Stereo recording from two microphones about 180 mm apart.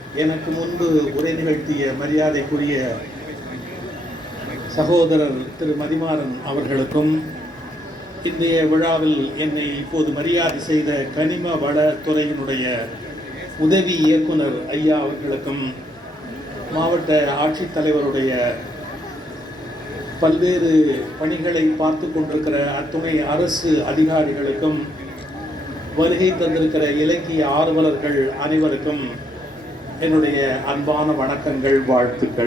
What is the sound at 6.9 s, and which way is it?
Speech, 25° right (ahead or behind).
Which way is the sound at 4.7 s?
20° right (ahead or behind).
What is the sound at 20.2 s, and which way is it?
A man's voice, 20° right (ahead or behind).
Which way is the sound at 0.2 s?
20° right (ahead or behind).